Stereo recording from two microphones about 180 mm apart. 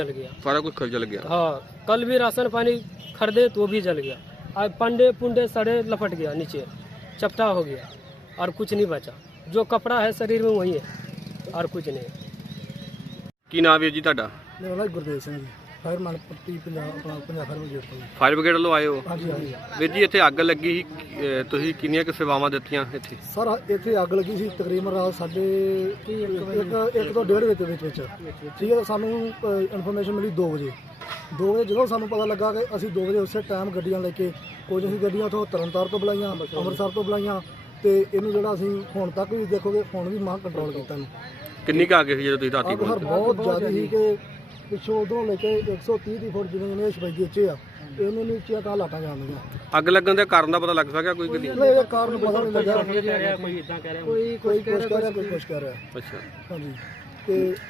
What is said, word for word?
जल गया, सारा कुछ जल गया। हाँ, कल भी राशन पानी खरीदे तो भी जल गया। आज पंडे पुंडे सड़े लपट गया, नीचे चपटा हो गया और कुछ नहीं बचा। जो कपड़ा है शरीर में वही है और कुछ नहीं। की नाम है जी ਤੁਹਾਡਾ? ਮੇਰਾ ਨਾਮ ਗੁਰਦੇਵ ਸਿੰਘ ਜੀ, ਫਾਇਰਮੈਨ ਪੱਟੀ ਪੰਜਾਬ ਪੰਜਾਬ ਫਾਇਰ ਬ੍ਰਿਗੇਡ ਤੋਂ। ਫਾਇਰ ਬ੍ਰਿਗੇਡ ਵੱਲੋਂ ਆਏ ਹੋ? ਹਾਂਜੀ ਹਾਂਜੀ ਵੀਰ ਜੀ। ਇੱਥੇ ਅੱਗ ਲੱਗੀ ਸੀ, ਤੁਸੀਂ ਕਿੰਨੀਆਂ ਕੁ ਸੇਵਾਵਾਂ ਦਿੱਤੀਆਂ ਇੱਥੇ? ਸਰ ਇੱਥੇ ਅੱਗ ਲੱਗੀ ਸੀ ਤਕਰੀਬਨ ਰਾਤ ਸਾਡੇ ਇੱਕ ਇੱਕ ਤੋਂ ਡੇਢ ਵਜੇ ਵਿੱਚ ਵਿੱਚ ਠੀਕ ਹੈ। ਸਾਨੂੰ ਇਨਫੋਰਮੇਸ਼ਨ ਮਿਲੀ ਦੋ ਵਜੇ ਦੋ ਵਜੇ ਜਦੋਂ ਸਾਨੂੰ ਪਤਾ ਲੱਗਾ ਕਿ ਅਸੀਂ ਦੋ ਵਜੇ ਉਸੇ ਟਾਈਮ ਗੱਡੀਆਂ ਲੈ ਕੇ, ਕੁਝ ਅਸੀਂ ਗੱਡੀਆਂ ਉੱਥੋਂ ਤਰਨਤਾਰਨ ਤੋਂ ਬੁਲਾਈਆਂ, ਅੰਮ੍ਰਿਤਸਰ ਤੋਂ ਬੁਲਾਈਆਂ, ਤੇ ਇਹਨੂੰ ਜਿਹੜਾ ਅਸੀਂ ਹੁਣ ਤੱਕ ਵੀ ਦੇਖੋਗੇ ਹੁਣ ਵੀ ਮਾਂ ਕੰਟਰੋਲ ਕੀਤਾ ਨੂੰ। ਕਿੰਨੀ ਕੁ ਆ ਗਈ ਸੀ ਜਦੋਂ ਤੁਸੀਂ ਰਾਤੀ? ਸਰ ਬਹੁਤ ਜ਼ਿਆਦਾ ਸੀ ਕਿ ਪਿੱਛੋਂ ਉਧਰੋਂ ਲੈ ਕੇ ਇੱਕ ਸੌ ਤੀਹ ਦੀ ਫੁੱਟ ਜਿਵੇਂ ਜਿਵੇਂ ਸਪੈਗੀ ਉੱਚੇ ਆ, ਇਹਨੂੰ ਨਹੀਂ ਉੱਚੀਆਂ ਤਾਂ ਲਾਟਾਂ ਜਾਂਦੀਆਂ। ਅੱਗ ਲੱਗਣ ਦਾ ਕਾਰਨ ਦਾ ਪਤਾ ਲੱਗ ਸਕਿਆ ਕੋਈ? ਇਹ ਕਾਰਨ ਪਤਾ ਨਹੀਂ ਲੱਗਾ, ਕੋਈ ਇਦਾਂ ਕਹਿ ਰਿਹਾ, ਕੋਈ ਕੁਛ ਕਹਿ ਰਿਹਾ, ਕੋਈ ਕੁਛ ਕਹਿ ਰਿਹਾ। ਅੱਛਾ ਹਾਂਜੀ। ਤੇ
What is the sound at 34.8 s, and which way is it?
Speech, 35° left (ahead or behind).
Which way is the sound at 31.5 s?
35° left (ahead or behind).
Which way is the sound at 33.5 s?
20° left (ahead or behind).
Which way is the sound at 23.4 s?
35° left (ahead or behind).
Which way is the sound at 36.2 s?
20° left (ahead or behind).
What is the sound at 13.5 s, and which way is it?
A man's voice, centre (ahead or behind).